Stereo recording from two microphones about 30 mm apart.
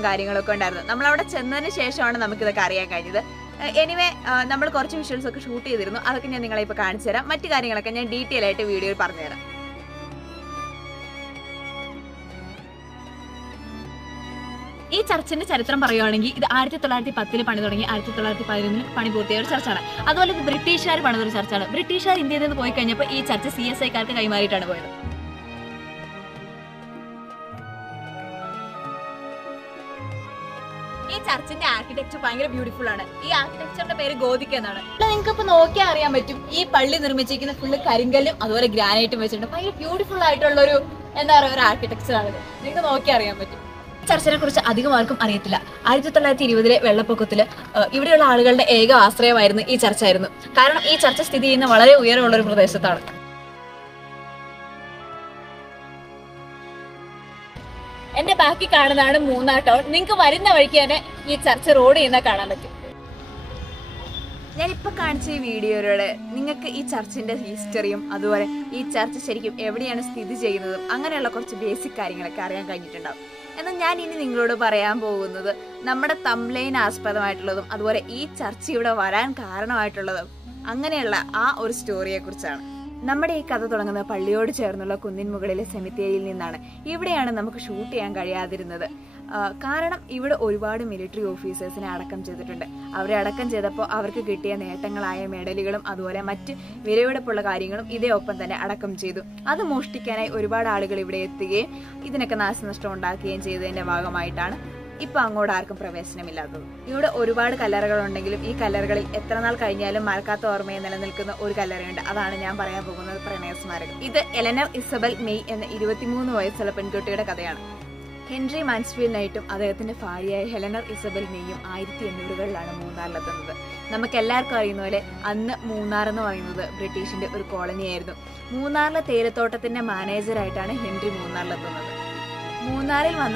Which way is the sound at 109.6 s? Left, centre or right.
Right.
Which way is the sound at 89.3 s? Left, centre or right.
Right.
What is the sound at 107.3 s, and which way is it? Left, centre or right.
Speech, right.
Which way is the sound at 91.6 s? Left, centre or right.
Right.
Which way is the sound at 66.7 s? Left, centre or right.
Right.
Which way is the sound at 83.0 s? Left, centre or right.
Right.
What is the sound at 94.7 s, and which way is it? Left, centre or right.
Speech, centre.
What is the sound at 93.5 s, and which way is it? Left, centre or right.
A woman's voice, right.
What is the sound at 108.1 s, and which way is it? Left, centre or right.
Speech, right.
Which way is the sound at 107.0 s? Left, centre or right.
Right.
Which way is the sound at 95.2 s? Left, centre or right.
Right.